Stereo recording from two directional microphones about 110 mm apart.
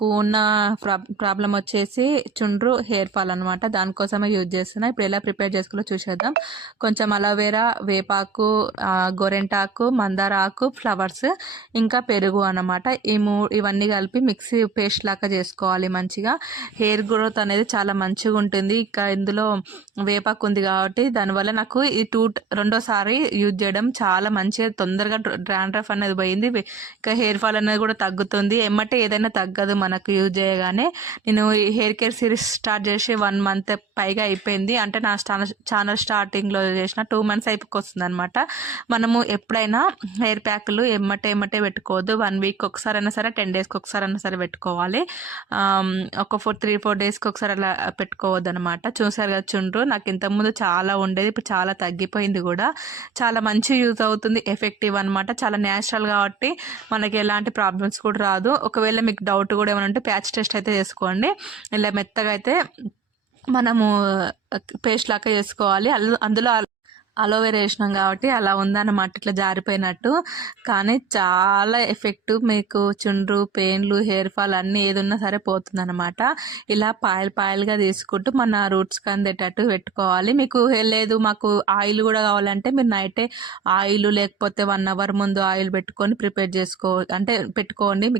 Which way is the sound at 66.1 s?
40° right (ahead or behind).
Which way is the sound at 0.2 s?
40° right (ahead or behind).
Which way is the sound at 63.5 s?
40° right (ahead or behind).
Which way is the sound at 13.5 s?
35° right (ahead or behind).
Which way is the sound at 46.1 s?
25° right (ahead or behind).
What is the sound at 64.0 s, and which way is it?
Speech, 40° right (ahead or behind).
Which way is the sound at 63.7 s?
20° right (ahead or behind).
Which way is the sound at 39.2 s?
25° right (ahead or behind).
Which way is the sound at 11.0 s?
30° right (ahead or behind).